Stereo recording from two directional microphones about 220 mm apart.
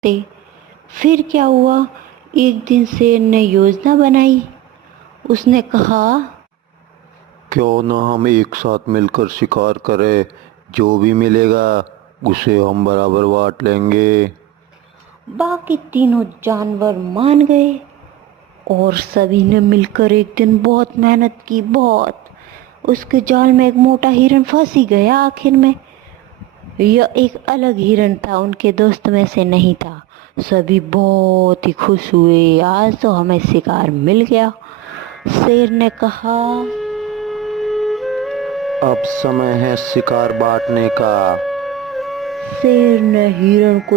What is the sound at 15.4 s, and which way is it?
Speech, centre (ahead or behind).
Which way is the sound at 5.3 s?
35° right (ahead or behind).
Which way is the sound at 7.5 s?
40° right (ahead or behind).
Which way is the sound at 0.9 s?
40° right (ahead or behind).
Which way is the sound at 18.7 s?
45° right (ahead or behind).